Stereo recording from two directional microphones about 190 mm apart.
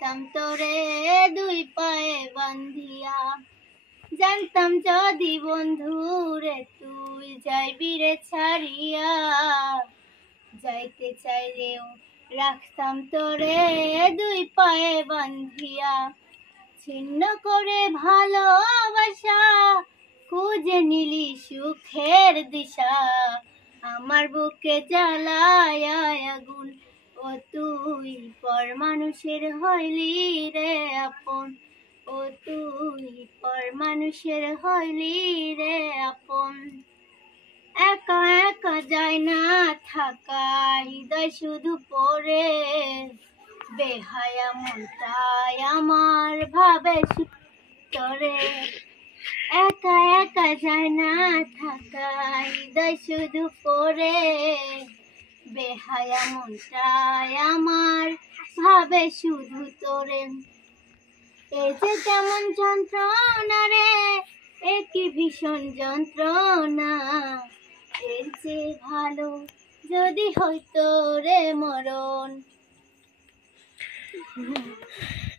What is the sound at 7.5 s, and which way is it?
Child singing, 30° right (ahead or behind).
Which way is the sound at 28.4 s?
30° right (ahead or behind).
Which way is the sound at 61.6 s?
5° right (ahead or behind).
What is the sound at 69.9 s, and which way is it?
Child singing, 30° right (ahead or behind).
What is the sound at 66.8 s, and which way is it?
Child singing, 30° right (ahead or behind).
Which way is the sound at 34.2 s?
Centre (ahead or behind).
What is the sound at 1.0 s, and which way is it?
Child singing, 30° right (ahead or behind).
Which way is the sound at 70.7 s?
45° right (ahead or behind).